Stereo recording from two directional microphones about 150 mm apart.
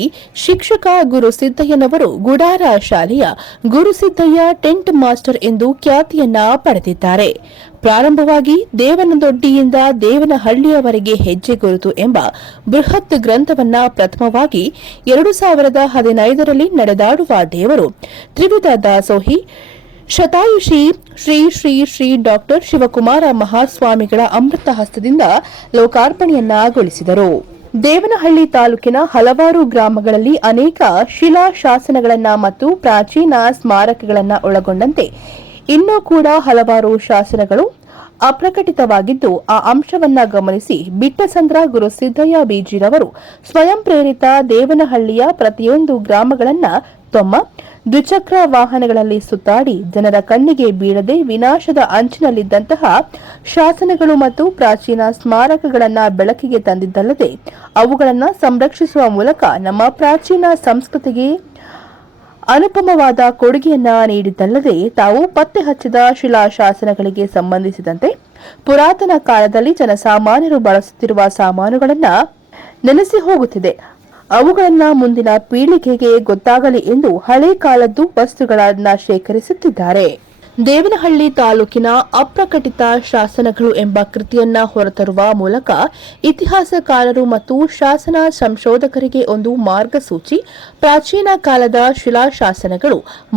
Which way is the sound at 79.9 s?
25° right (ahead or behind).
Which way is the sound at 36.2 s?
15° right (ahead or behind).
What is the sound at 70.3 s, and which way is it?
A woman's voice, 5° right (ahead or behind).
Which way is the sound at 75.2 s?
15° right (ahead or behind).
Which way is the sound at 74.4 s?
10° left (ahead or behind).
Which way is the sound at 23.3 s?
40° right (ahead or behind).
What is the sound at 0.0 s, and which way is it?
A woman's voice, 25° right (ahead or behind).